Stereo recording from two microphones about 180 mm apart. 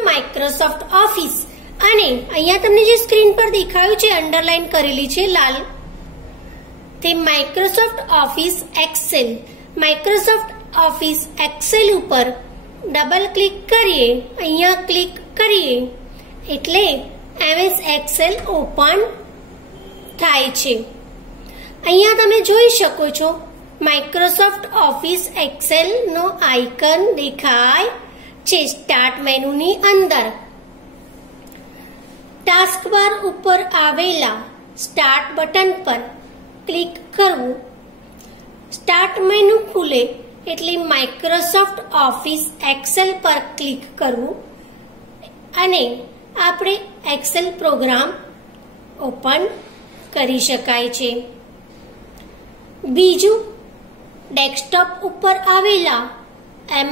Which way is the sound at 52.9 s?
35° right (ahead or behind).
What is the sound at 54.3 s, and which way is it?
A woman's voice, 35° right (ahead or behind).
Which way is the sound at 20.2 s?
40° right (ahead or behind).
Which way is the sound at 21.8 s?
40° right (ahead or behind).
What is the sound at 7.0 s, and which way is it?
A woman's voice, 45° right (ahead or behind).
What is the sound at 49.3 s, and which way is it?
A woman's voice, 35° right (ahead or behind).